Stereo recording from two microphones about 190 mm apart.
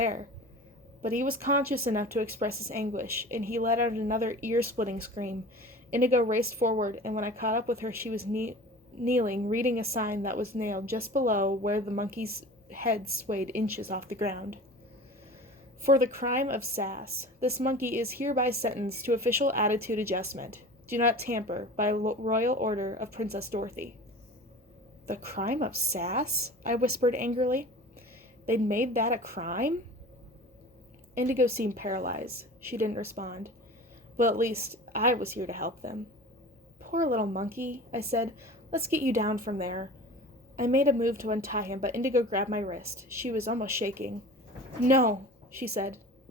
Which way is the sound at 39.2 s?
45° right (ahead or behind).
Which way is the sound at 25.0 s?
50° right (ahead or behind).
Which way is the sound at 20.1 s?
45° right (ahead or behind).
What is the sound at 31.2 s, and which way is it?
A woman's voice, 45° right (ahead or behind).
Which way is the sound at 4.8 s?
45° right (ahead or behind).